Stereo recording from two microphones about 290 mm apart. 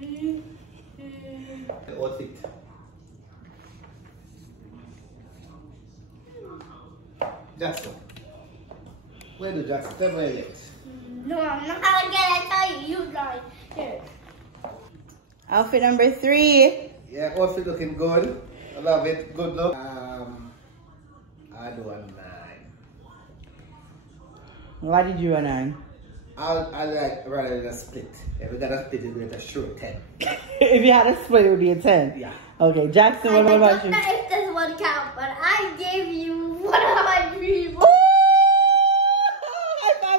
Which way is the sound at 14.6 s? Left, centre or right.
Right.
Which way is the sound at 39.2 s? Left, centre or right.
Right.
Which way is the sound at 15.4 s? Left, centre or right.
Right.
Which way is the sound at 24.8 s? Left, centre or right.
Centre.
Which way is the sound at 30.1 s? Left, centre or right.
Right.